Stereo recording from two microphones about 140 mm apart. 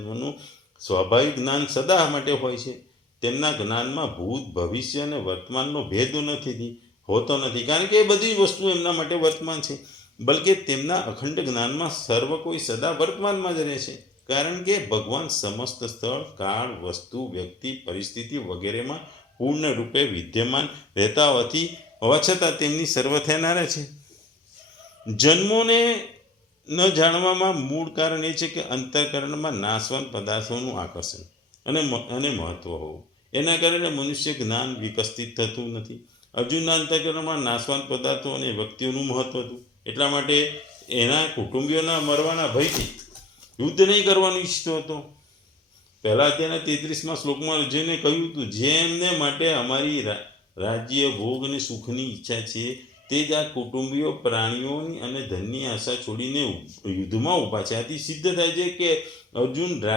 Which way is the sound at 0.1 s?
30° left (ahead or behind).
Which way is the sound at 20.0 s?
35° left (ahead or behind).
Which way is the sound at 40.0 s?
35° left (ahead or behind).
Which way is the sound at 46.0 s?
35° left (ahead or behind).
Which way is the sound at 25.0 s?
35° left (ahead or behind).